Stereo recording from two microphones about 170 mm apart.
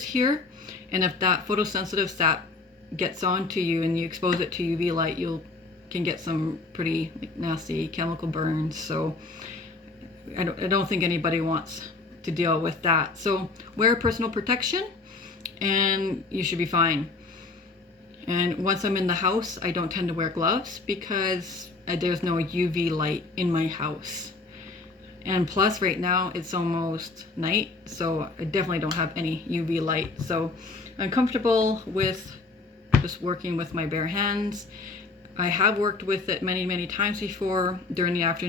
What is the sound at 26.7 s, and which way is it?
Speech, 20° right (ahead or behind).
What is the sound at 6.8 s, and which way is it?
Speech, 55° right (ahead or behind).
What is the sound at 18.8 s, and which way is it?
Speech, 50° right (ahead or behind).